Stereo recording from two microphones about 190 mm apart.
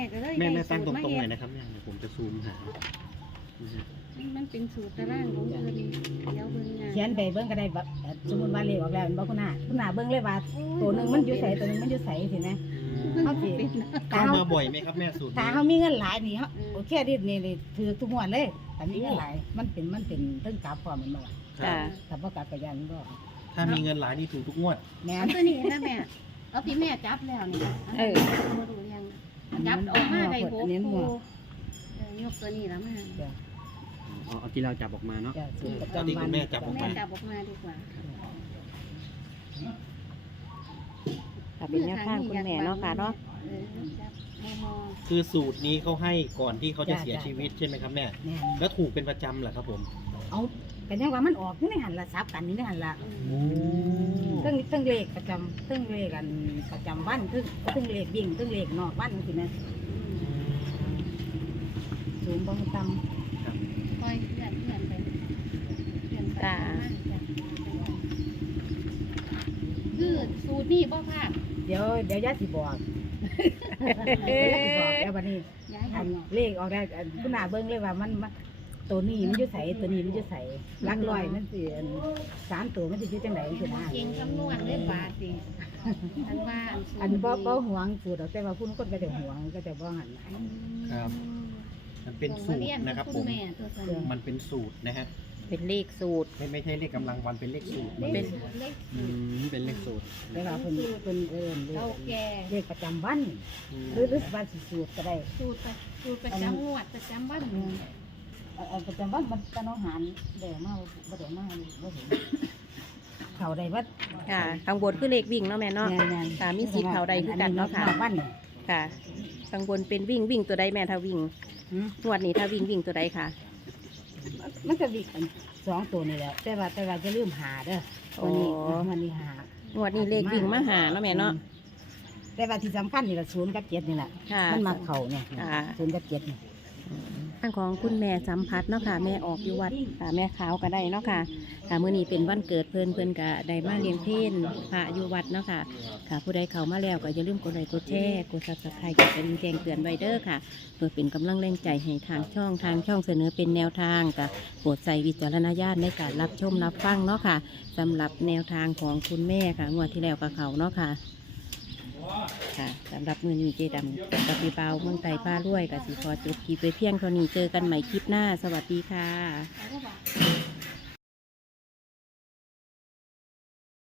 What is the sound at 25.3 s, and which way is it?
A woman's voice, 50° left (ahead or behind).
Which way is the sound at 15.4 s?
Centre (ahead or behind).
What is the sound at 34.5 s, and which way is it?
Speech, 50° right (ahead or behind).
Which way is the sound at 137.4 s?
10° left (ahead or behind).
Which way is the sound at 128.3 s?
10° left (ahead or behind).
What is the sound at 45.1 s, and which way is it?
Speech, 60° left (ahead or behind).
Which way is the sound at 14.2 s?
60° left (ahead or behind).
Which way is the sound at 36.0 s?
60° left (ahead or behind).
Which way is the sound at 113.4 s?
Centre (ahead or behind).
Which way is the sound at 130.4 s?
20° left (ahead or behind).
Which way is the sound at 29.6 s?
50° left (ahead or behind).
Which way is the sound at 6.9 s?
5° right (ahead or behind).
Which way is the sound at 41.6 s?
15° left (ahead or behind).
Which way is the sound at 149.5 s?
35° left (ahead or behind).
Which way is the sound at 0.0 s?
60° left (ahead or behind).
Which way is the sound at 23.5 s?
55° left (ahead or behind).